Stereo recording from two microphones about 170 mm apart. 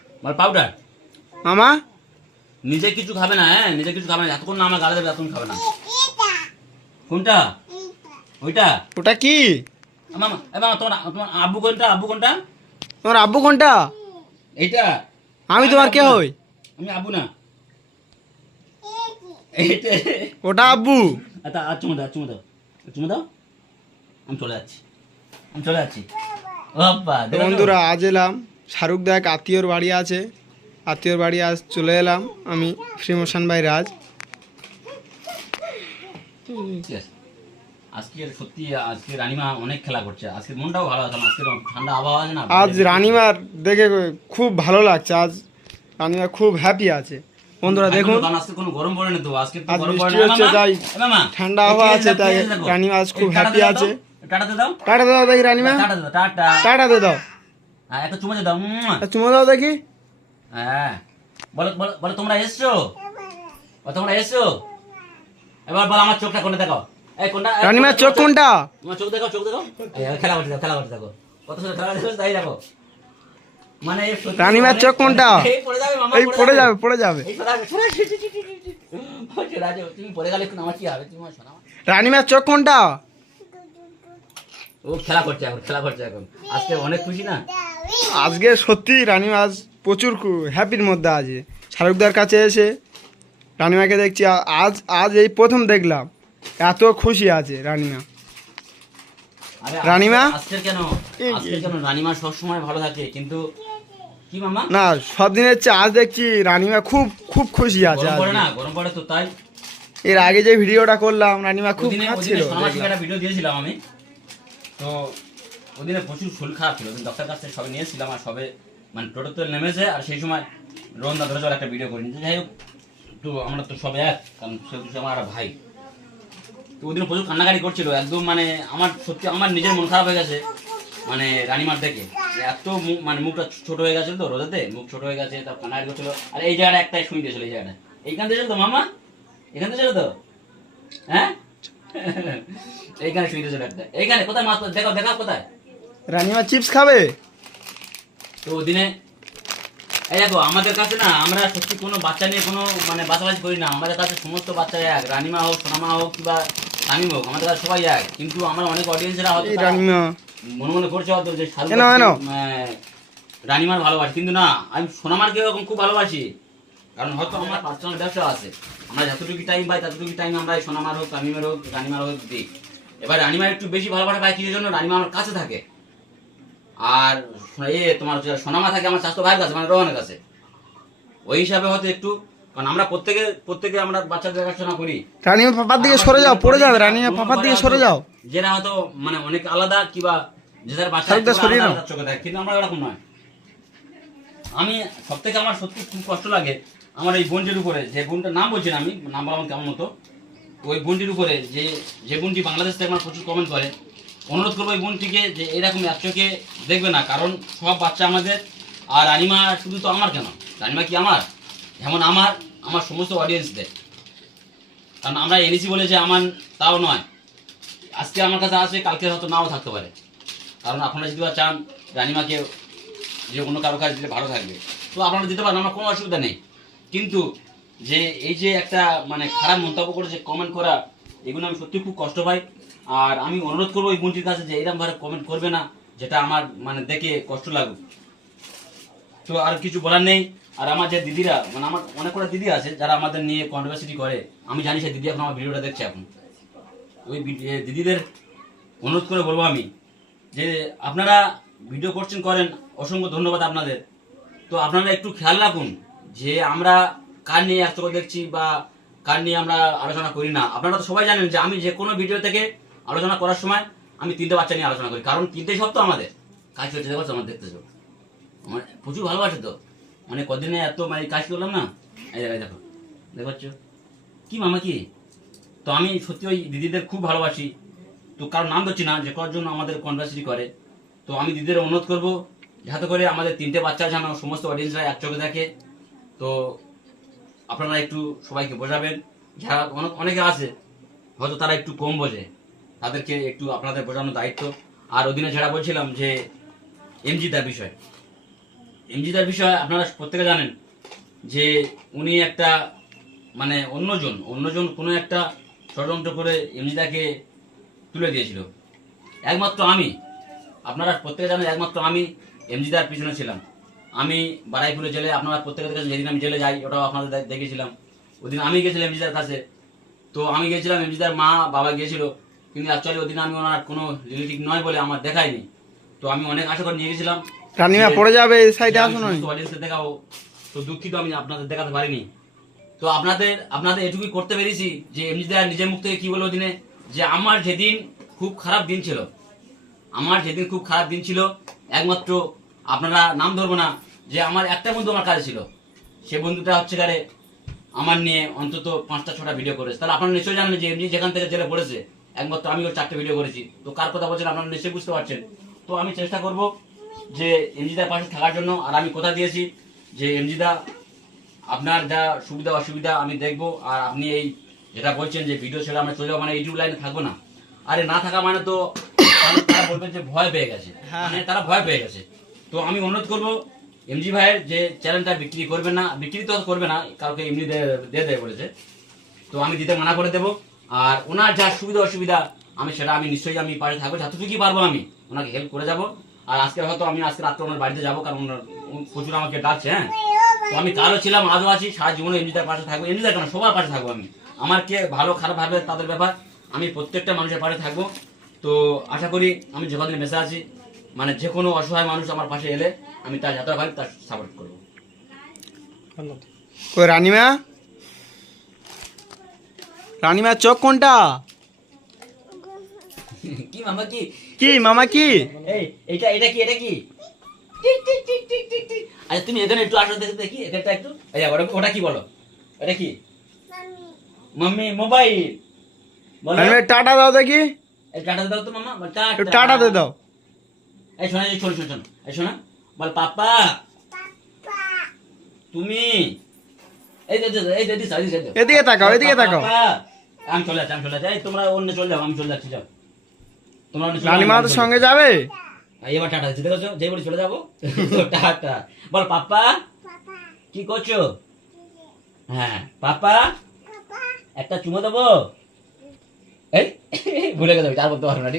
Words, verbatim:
মাল পাউডার মামা নিজে কিছু খাবে না, হ্যাঁ নিজে কিছু খাবে না, যতক্ষণ না আমার গালে দেবে ততক্ষণ খাবে না। কোনটা ওইটা ওটা কি মামা? এ মামা তোমার তোমার আব্বু কোনটা? আব্বু কোনটা? তোমার আব্বু কোনটা? এইটা। আমি তোমার কে হই? আমি আব্বু না, এইটা ওটা আব্বু। আচ্ছা আচ্ছা চুমু দাও, চুমু দাও, চুমু দাও। আমি চলে যাচ্ছি, আমি চলে যাচ্ছি। বন্ধুরা আজ এলাম শাহরুখ দা এক আত্মীয়র বাড়ি আছে, আত্মীয়র বাড়ি আজ চলে এলাম আমি শ্রীমোশান ভাই রাজ। আজকে সত্যি আজকে রানিমা অনেক খেলা করছে, আজকে মনটাও ভালো আছে, আজকে ঠান্ডা আবহাওয়া আছে না, আজ রানিমার দেখে খুব ভালো লাগছে, আজ রানিমা খুব হ্যাপি আছে। বন্ধুরা দেখুন আজকে কোনো গরম পড়ে না, তো আজকে তো গরম পড়ে না, তাই ঠান্ডা আবহাওয়া আছে, তাই রানিমা আজ খুব হ্যাপি আছে। টাটা দে দাও, টাটা দাও দেখি রানিমা, টাটা দাও, টাটা টাটা দে দাও, হ্যাঁ একটা চুমু দাও, চুমু দাও দেখি। হ্যাঁ বলো বলো তোমরা এসছো, তোমরা এসছো। এবার বল আমার চোখটা কোনটা দেখো, এই কোনটা রানিমার চোখ কোনটা? তোমার চোখ দেখো, চোখ দেখো, এই খেলা করতে দাও, খেলা করতে দেখো, কত সুন্দর খেলা দেখো, তাই দেখো। মানে রানিমার চোখ কোনটা? এই পড়ে যাবে মামা, এই পড়ে যাবে, পড়ে যাবে, এই সরা সরা সরা যাও, তুমি পড়ে গেলে একটু আমার কি হবে, তুমি শোনা। রানিমার চোখ কোনটা? ও খেলা করছে এখন, খেলা করছে এখন, আজকে অনেক খুশি না। আজকে সত্যি রানিমা আজ প্রচুর হ্যাপির মধ্যে আছে। শাহরুখদার কাছে এসে রানিমাকে দেখছি আজ, আজ এই প্রথম দেখলাম এত খুশি আছে রানিমা। রানিমা আজকে কেন, আজকে কেন রানিমা সব সময় ভালো থাকে, কিন্তু কি মামা না সব দিনের চেয়ে আজ দেখছি রানিমা খুব খুব খুশি আছে। গরম পড়ে না, গরম পড়ে তো তাই। এর আগে যে ভিডিওটা করলাম রানিমা খুব খারাপ ছিল, একটা ভিডিও দিয়েছিলাম আমি, তো ওদিনে প্রচুর শরীর খারাপ ছিল, ডক্টর কাছ থেকে সবে নিয়েছিলাম, আর সবে মানে টোটো তো নেমেছে, আর সেই সময় রোহনদা ধরে যাওয়ার একটা ভিডিও করে নিয়েছে। যাই হোক, তো আমরা তো সবে এক, কারণ সে আমার একটা ভাই, তো ওদিনে প্রচুর কান্নাকাটি করছিল একদম, মানে আমার সত্যি আমার নিজের মন খারাপ হয়ে গেছে, মানে রানিমার দেখে এত মানে মুখটা ছোট হয়ে গেছিল, তো রোজাতে মুখ ছোট হয়ে গেছে, তার কান্নাকাটি করছিল। আর এই জায়গাটা একটাই শুনি দিয়েছিল, এই জায়গাটা এইখান থেকে ছিল তো মামা, এখান থেকে ছিল তো, হ্যাঁ এইখানে শুনি দিয়েছিল একটা, এইখানে কোথায় মাছ দেখাও, দেখাও কোথায় রানিমা চিপস খাবে। তো ওদিনে এই দেখো আমাদের কাছে না, আমরা সত্যি কোনো বাচ্চা নিয়ে কোনো মানে বাছাবাছি করি না, আমাদের কাছে সমস্ত বাচ্চা এক, রানিমা হোক, সোনামা হোক, কিংবা তামিম হোক, আমাদের কাছে সবাই এক। কিন্তু আমার অনেক অডিয়েন্সরা হয়তো মনে মনে করছে হয়তো যে রানিমার ভালোবাসি, কিন্তু না, আমি সোনামারকে এরকম খুব ভালোবাসি, কারণ হয়তো আমার পার্সোনাল ব্যবসা আছে, আমরা যতটুকু টাইম পাই ততটুকু টাইম আমরা সোনামার হোক, তামিমের হোক, রানিমার হোক দিই। এবার রানিমার একটু বেশি ভালোবাসা পাই কিসের জন্য, রানিমা আমার কাছে থাকে, আর এ তোমার সোনামা থাকে আমার স্বাস্থ্য ভাইয়ের কাছে, মানে রোহনের কাছে, ওই হিসাবে হয়তো একটু, কারণ আমরা প্রত্যেকে প্রত্যেকে আমরা বাচ্চাদের দেখাশোনা করি। রানিমা পাপার দিকে সরে যাও, পড়ে যাবে, রানিমা পাপার দিকে সরে যাও, যেটা হয়তো মানে অনেক আলাদা, কিবা যে যার বাচ্চা চোখে থাকে, কিন্তু আমরা এরকম নয়। আমি সব থেকে আমার সত্যি খুব কষ্ট লাগে আমার এই বোনটির উপরে, যে বোনটার নাম বলছি না আমি, নাম বলা আমার কেমন মতো, ওই বোনটির উপরে যে যে বোনটি বাংলাদেশ থেকে আমার প্রচুর কমেন্ট করে, অনুরোধ করবো এই বোনটিকে যে এরকম এক চোখে দেখবে না, কারণ সব বাচ্চা আমাদের, আর রানিমা শুধু তো আমার কেন, রানিমা কি আমার, যেমন আমার আমার সমস্ত অডিয়েন্সদের, কারণ আমরা এনেছি বলে যে আমার তাও নয়, আজকে আমার কাছে আসে কালকে হয়তো নাও থাকতে পারে, কারণ আপনারা যদি চান রানিমাকে যে অন্য কারো কাছে দিলে ভালো থাকবে, তো আপনারা দিতে পারেন, আমার কোনো অসুবিধা নেই। কিন্তু যে এই যে একটা মানে খারাপ মন্তব্য করে যে কমেন্ট করা, এগুলো আমি সত্যি খুব কষ্ট পাই। আর আমি অনুরোধ করবো এই বোনটির কাছে যে এরকম ভাবে কমেন্ট করবে না, যেটা আমার মানে দেখে কষ্ট লাগুক। তো আর কিছু বলার নেই। আর আমার যে দিদিরা, মানে আমার অনেক কটা দিদি আছে যারা আমাদের নিয়ে কন্ট্রোভার্সি করে, আমি জানি সেই দিদি এখন আমার ভিডিওটা দেখছে, এখন ওই দিদিদের অনুরোধ করে বলবো আমি যে আপনারা ভিডিও করছেন করেন, অসংখ্য ধন্যবাদ আপনাদের। তো আপনারা একটু খেয়াল রাখুন যে আমরা কার নিয়ে এত দেখছি বা কার নিয়ে আমরা আলোচনা করি না। আপনারা তো সবাই জানেন যে আমি যে কোনো ভিডিও থেকে আলোচনা করার সময় আমি তিনটে বাচ্চা নিয়ে আলোচনা করি, কারণ তিনটে সব তো আমাদের কাজ হচ্ছে। দেখো আমার দেখতেছো আমার প্রচুর ভালোবাসে তো, মানে কদিনে এত মানে কাজ করলাম না। এই জায়গায় দেখো দেখছ কি মামা কি। তো আমি সত্যি ওই দিদিদের খুব ভালোবাসি, তো কারোর নাম ধরছি না, যে করার জন্য আমাদের কনভার্সিটি করে। তো আমি দিদিদের অনুরোধ করবো যাতে করে আমাদের তিনটে বাচ্চা যেন সমস্ত অডিয়েন্সরা এক চোখে থাকে। তো আপনারা একটু সবাইকে বোঝাবেন, যারা অনেক অনেকে আছে হয়তো তারা একটু কম বোঝে, তাদেরকে একটু আপনাদের বোঝানোর দায়িত্ব। আর ওদিনে যারা বলছিলাম যে এমজিদার বিষয়, এমজিদার বিষয় আপনারা প্রত্যেকে জানেন যে উনি একটা মানে অন্যজন অন্যজন কোনো একটা ষড়যন্ত্র করে এমজিদাকে তুলে দিয়েছিল। একমাত্র আমি, আপনারা প্রত্যেকে জানেন একমাত্র আমি এমজিদার পিছনে ছিলাম। আমি বারাইপুরে জেলে, আপনারা প্রত্যেকের কাছে যেদিন আমি জেলে যাই ওটাও আপনাদের দেখেছিলাম, ওদিন আমি গেছিলাম এমজিদার কাছে। তো আমি গিয়েছিলাম, এমজিদার মা বাবা গিয়েছিল, কিন্তু অ্যাকচুয়ালি ওদিন আমি ওনার কোনো রিলেটিভ নয় বলে আমার দেখায়নি। তো আমি অনেক আশা করে নিয়ে গেছিলাম রানিমা পড়ে যাবে এই সাইডে আসুন অডিয়েন্সকে দেখাবো, তো দুঃখিত আমি আপনাদের দেখাতে পারিনি। তো আপনাদের আপনাদের এটুকুই করতে পেরেছি যে এমজিদা নিজের মুখ থেকে কি বললো ওদিনে, যে আমার যেদিন খুব খারাপ দিন ছিল আমার যেদিন খুব খারাপ দিন ছিল একমাত্র আপনারা নাম ধরবো না, যে আমার একটা বন্ধু আমার কাছে ছিল, সে বন্ধুটা হচ্ছে কারে আমার নিয়ে অন্তত পাঁচটা ছটা ভিডিও করেছে। তাহলে আপনারা নিশ্চয়ই জানেন যে এমজি যেখান থেকে জেলে পড়েছে একমাত্র আমি ওর চারটে ভিডিও করেছি। তো কার কথা বলছেন আপনারা নিশ্চয়ই বুঝতে পারছেন। তো আমি চেষ্টা করব যে এমজিদার পাশে থাকার জন্য। আর আমি কথা দিয়েছি যে এমজিদা আপনার যা সুবিধা অসুবিধা আমি দেখব। আর আপনি এই যেটা বলছেন যে ভিডিও ছেড়ে আমরা চলে যাবো, মানে ইউটিউব লাইনে থাকবো না, আরে না থাকা মানে তো তারা বলবেন যে ভয় পেয়ে গেছে, মানে তারা ভয় পেয়ে গেছে। তো আমি অনুরোধ করবো এমজি ভাইয়ের যে চ্যানেলটা বিক্রি করবে না, বিক্রি তো করবে না, কাউকে এমনি দিয়ে দেয় বলেছে, তো আমি দিতে মানা করে দেবো। আর ওনার যা সুবিধা অসুবিধা আমি সেটা আমি নিশ্চয়ই আমি পাশে থাকবো, যতটুকুই পারবো আমি ওনাকে হেল্প করে যাবো। আর আজকে হয়তো আমি আজকে রাত্রে ওনার বাড়িতে যাবো, কারণ প্রচুর আমাকে ডাকছে। হ্যাঁ, তো আমি কালও ছিলাম, আজও আছি, সারা জীবনে এমজিদার পাশে থাকবো। এমজিদার কেন, সবার পাশে থাকবো আমি। আমার কে ভালো খারাপ ভাবে তাদের ব্যাপার, আমি প্রত্যেকটা মানুষের পাশে থাকবো। তো আশা করি আমি যে কদিন বেঁচে আছি, মানে যে কোনো অসহায় মানুষ আমার পাশে এলে আমি তার যতটা পারি তার সাপোর্ট করবো। রানিমা রানিমা চোখ কোনটা কি মামা কি কি মামা কি এই এটা এটা কি এটা কি আচ্ছা তুমি এখানে একটু আসো দেখি এটা একটু। ওটা কি বলো, এটা কি মাম্মি মোবাইল বলো, টাটা দাও দেখি, টাটা দাও তো মামা, টাটা দে দাও। এই শোনা শোনো শোনো শোনো এই শোনা বল পাপা তুমি এই এদিকে তাকাও, এদিকে তাকাও। আমি চলে যাচ্ছি, আমি চলে যাচ্ছি, তোমরা অন্য চলে যাও, আমি চলে যাচ্ছি, যাও তোমরা। রানিমার সঙ্গে যাবে এবার, টাটা দিতে দেখছো, যে বলি চলে যাবো টাটা। বল পাপা কি করছো, হ্যাঁ পাপা একটা চুমো দেবো, এই ভুলে গেছো, আর বলতে পারবো না।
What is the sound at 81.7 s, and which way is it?
Speech, 5° left (ahead or behind).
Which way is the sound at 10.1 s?
20° left (ahead or behind).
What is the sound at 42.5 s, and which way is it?
Speech, 15° left (ahead or behind).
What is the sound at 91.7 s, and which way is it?
Speech, centre (ahead or behind).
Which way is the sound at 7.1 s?
25° left (ahead or behind).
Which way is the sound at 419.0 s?
Centre (ahead or behind).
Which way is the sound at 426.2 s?
10° left (ahead or behind).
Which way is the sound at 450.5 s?
25° right (ahead or behind).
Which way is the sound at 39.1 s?
Centre (ahead or behind).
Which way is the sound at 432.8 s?
Centre (ahead or behind).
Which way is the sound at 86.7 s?
10° left (ahead or behind).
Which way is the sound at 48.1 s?
15° right (ahead or behind).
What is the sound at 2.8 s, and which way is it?
Speech, 20° left (ahead or behind).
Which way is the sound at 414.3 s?
10° left (ahead or behind).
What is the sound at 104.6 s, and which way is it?
Speech, centre (ahead or behind).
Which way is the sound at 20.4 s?
Centre (ahead or behind).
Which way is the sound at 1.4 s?
5° left (ahead or behind).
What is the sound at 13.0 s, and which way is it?
Speech, centre (ahead or behind).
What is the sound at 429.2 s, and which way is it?
A man's voice, 10° left (ahead or behind).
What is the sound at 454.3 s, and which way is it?
A man's voice, 30° right (ahead or behind).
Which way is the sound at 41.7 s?
5° right (ahead or behind).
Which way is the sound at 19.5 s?
25° left (ahead or behind).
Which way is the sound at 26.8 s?
5° right (ahead or behind).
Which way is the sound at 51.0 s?
Centre (ahead or behind).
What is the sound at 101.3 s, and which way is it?
Speech, 5° left (ahead or behind).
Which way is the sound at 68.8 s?
30° right (ahead or behind).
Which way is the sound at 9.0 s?
Centre (ahead or behind).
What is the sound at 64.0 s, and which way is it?
A man's voice, 10° left (ahead or behind).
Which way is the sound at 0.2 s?
30° left (ahead or behind).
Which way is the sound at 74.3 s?
10° left (ahead or behind).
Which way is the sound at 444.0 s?
10° left (ahead or behind).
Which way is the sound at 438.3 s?
5° left (ahead or behind).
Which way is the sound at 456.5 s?
30° right (ahead or behind).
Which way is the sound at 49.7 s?
10° left (ahead or behind).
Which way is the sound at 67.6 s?
10° left (ahead or behind).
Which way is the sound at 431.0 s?
Centre (ahead or behind).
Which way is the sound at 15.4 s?
Centre (ahead or behind).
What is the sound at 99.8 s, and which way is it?
Speech, 5° left (ahead or behind).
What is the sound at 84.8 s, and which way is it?
Speech, centre (ahead or behind).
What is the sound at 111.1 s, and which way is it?
Speech, centre (ahead or behind).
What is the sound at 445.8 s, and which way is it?
A man's voice, 35° right (ahead or behind).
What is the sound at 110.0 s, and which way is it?
Speech, centre (ahead or behind).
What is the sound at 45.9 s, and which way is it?
Speech, centre (ahead or behind).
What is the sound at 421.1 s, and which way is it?
Speech, 5° left (ahead or behind).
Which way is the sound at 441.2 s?
25° right (ahead or behind).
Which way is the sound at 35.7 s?
10° left (ahead or behind).